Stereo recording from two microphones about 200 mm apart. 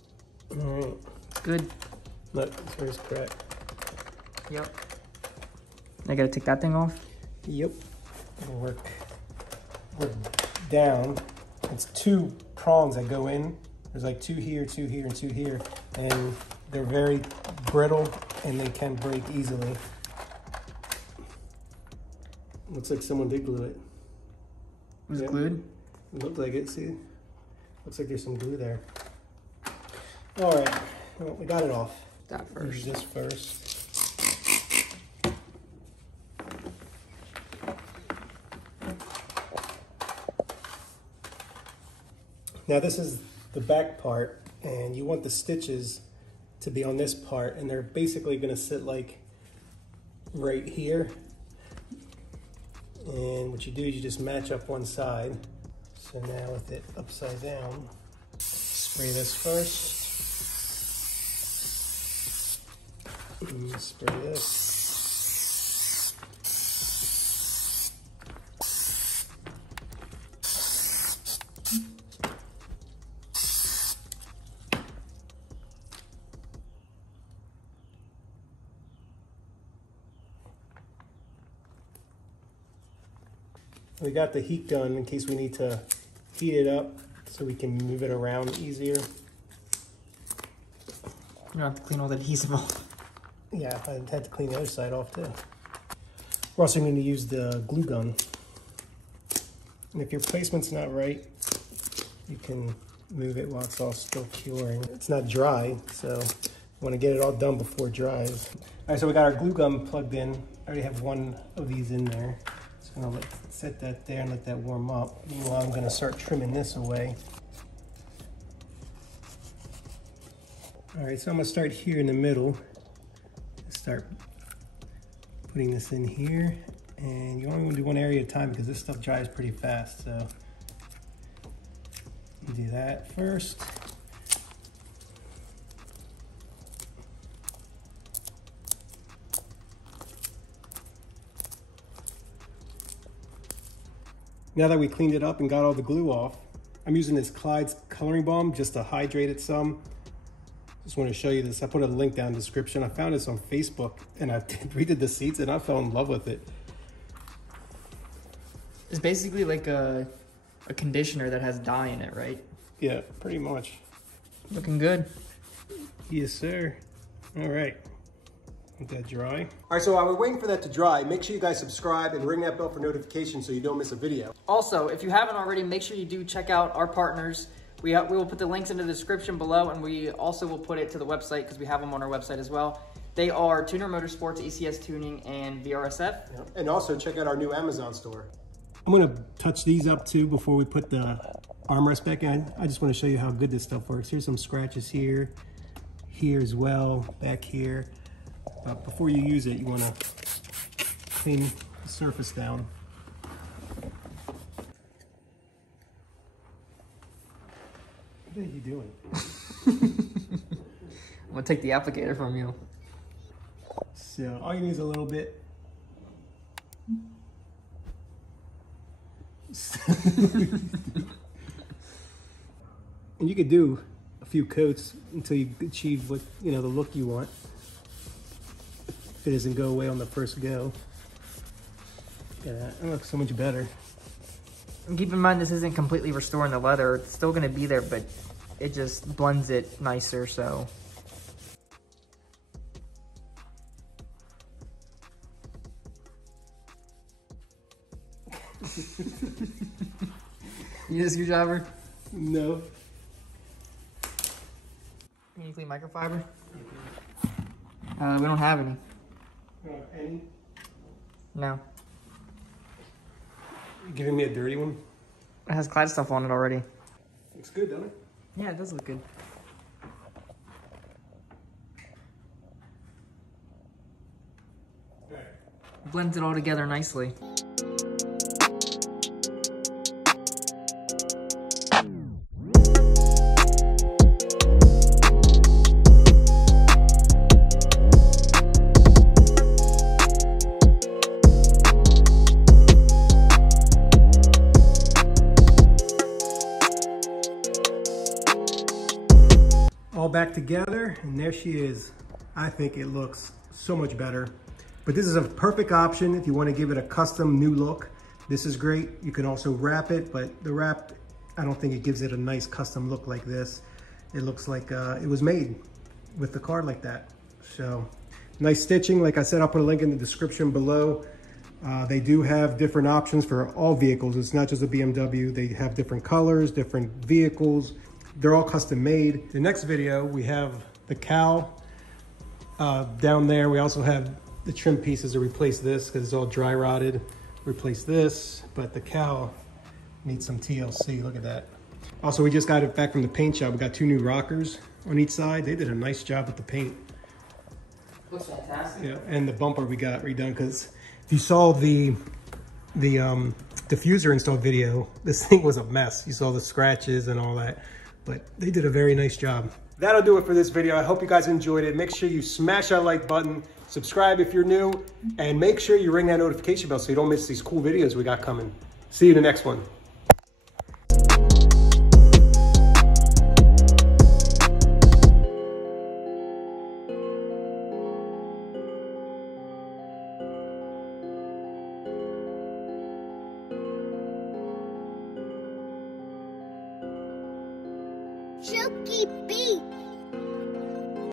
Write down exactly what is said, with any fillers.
Alright. Good. Look, there's crack. Yep. I gotta take that thing off? Yep. It'll work, work down. It's two prongs that go in. There's like two here, two here, and two here. And they're very brittle and they can break easily. Looks like someone did glue it. Was yeah. it glued? It looked like it, see? Looks like there's some glue there. All right, well, we got it off. That first. Use this first. Now this is the back part, and you want the stitches to be on this part, and they're basically gonna sit like right here. And what you do is you just match up one side. So now with it upside down, spray this first. And spray this. We got the heat gun in case we need to heat it up so we can move it around easier. You don't have to clean all the adhesive off. Yeah, I had to clean the other side off too. We're also going to use the glue gun. And if your placement's not right, you can move it while it's all still curing. It's not dry, so you want to get it all done before it dries. All right, so we got our glue gun plugged in. I already have one of these in there. Just gonna let, set that there and let that warm up. Meanwhile, I'm gonna start trimming this away. All right, so I'm gonna start here in the middle. Start putting this in here, and you only want to do one area at a time because this stuff dries pretty fast. So you do that first. Now that we cleaned it up and got all the glue off, I'm using this Clyde's coloring balm just to hydrate it some. Just want to show you this. I put a link down in the description. I found this on Facebook and I redid the seats and I fell in love with it. It's basically like a, a conditioner that has dye in it, right? Yeah, pretty much. Looking good. Yes, sir. All right. Let that dry. All right, so while we're waiting for that to dry, make sure you guys subscribe and ring that bell for notifications so you don't miss a video. Also, if you haven't already, make sure you do check out our partners. We, we will put the links in the description below, and we also will put it to the website because we have them on our website as well. They are Tuner Motorsports, E C S Tuning, and V R S F. Yep. And also check out our new Amazon store. I'm gonna touch these up too before we put the armrest back in. I just wanna show you how good this stuff works. Here's some scratches here, here as well, back here. But before you use it, you wanna clean the surface down. What are you doing? I'm gonna take the applicator from you. So all you need is a little bit. And you could do a few coats until you achieve what, you know, the look you want. If it doesn't go away on the first go. Look at that, that looks so much better. And keep in mind, this isn't completely restoring the leather. It's still gonna be there, but it just blends it nicer, so. You need a screwdriver? No. Can you clean microfiber? Mm-hmm. Uh, we don't have any. You don't have any? No. You giving me a dirty one? It has Glad stuff on it already. Looks good, doesn't it? Yeah, it does look good. All right. Blends it all together nicely. All back together, and there she is. I think it looks so much better. But this is a perfect option if you want to give it a custom new look. This is great. You can also wrap it, but the wrap, I don't think it gives it a nice custom look like this. It looks like uh, it was made with the card like that. So nice stitching. Like I said, I'll put a link in the description below. Uh, they do have different options for all vehicles. It's not just a B M W. They have different colors, different vehicles. They're all custom made. The next video, we have the cowl uh, down there. We also have the trim pieces to replace this because it's all dry rotted. Replace this, but the cowl needs some T L C. Look at that. Also, we just got it back from the paint shop. We got two new rockers on each side. They did a nice job with the paint. Looks fantastic. Yeah, and the bumper we got redone because if you saw the the um, diffuser install video, this thing was a mess. You saw the scratches and all that. But they did a very nice job. That'll do it for this video. I hope you guys enjoyed it. Make sure you smash that like button, subscribe if you're new, and make sure you ring that notification bell so you don't miss these cool videos we got coming. See you in the next one. Chooky Beat.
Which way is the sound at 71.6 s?
Centre (ahead or behind).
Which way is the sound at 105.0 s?
35° left (ahead or behind).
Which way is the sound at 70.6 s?
20° left (ahead or behind).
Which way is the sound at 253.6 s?
Centre (ahead or behind).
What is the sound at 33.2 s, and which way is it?
Pig, centre (ahead or behind).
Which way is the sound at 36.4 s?
Centre (ahead or behind).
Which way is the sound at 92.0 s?
35° left (ahead or behind).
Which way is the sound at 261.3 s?
20° left (ahead or behind).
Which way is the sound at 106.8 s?
35° left (ahead or behind).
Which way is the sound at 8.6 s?
Centre (ahead or behind).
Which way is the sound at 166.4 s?
50° left (ahead or behind).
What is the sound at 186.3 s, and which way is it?
Speech, 20° right (ahead or behind).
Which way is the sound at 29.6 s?
Centre (ahead or behind).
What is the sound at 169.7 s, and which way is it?
A man's voice, 20° right (ahead or behind).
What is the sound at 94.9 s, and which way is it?
Speech, centre (ahead or behind).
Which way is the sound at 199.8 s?
Centre (ahead or behind).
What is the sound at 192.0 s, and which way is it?
Speech, centre (ahead or behind).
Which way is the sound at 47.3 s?
30° left (ahead or behind).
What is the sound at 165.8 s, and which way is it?
Rub, centre (ahead or behind).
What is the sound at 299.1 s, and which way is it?
A man's voice, centre (ahead or behind).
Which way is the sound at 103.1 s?
Centre (ahead or behind).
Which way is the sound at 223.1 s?
5° left (ahead or behind).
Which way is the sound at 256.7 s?
Centre (ahead or behind).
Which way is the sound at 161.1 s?
Centre (ahead or behind).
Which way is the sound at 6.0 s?
10° left (ahead or behind).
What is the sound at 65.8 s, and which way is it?
Mechanisms, centre (ahead or behind).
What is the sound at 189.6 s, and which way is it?
Speech, 30° right (ahead or behind).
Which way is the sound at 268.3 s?
15° left (ahead or behind).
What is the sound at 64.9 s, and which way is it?
Spray, centre (ahead or behind).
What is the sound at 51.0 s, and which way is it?
Music, centre (ahead or behind).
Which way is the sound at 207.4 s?
Centre (ahead or behind).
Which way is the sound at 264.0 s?
Centre (ahead or behind).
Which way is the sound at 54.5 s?
25° left (ahead or behind).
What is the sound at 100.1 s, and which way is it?
A man's voice, centre (ahead or behind).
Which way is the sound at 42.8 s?
Centre (ahead or behind).